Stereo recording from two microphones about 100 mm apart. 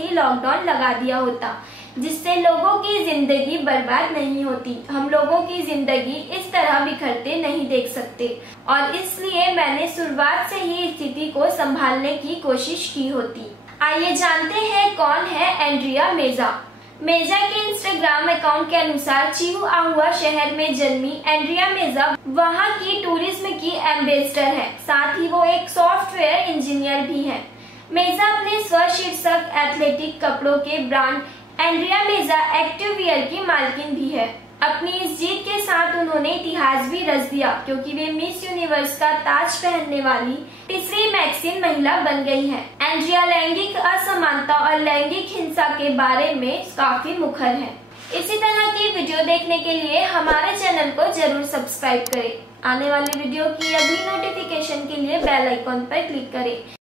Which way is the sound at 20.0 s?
10° right (ahead or behind).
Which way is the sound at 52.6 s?
10° right (ahead or behind).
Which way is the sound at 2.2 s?
15° right (ahead or behind).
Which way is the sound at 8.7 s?
15° right (ahead or behind).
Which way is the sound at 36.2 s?
15° right (ahead or behind).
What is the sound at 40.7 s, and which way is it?
A woman's voice, 15° right (ahead or behind).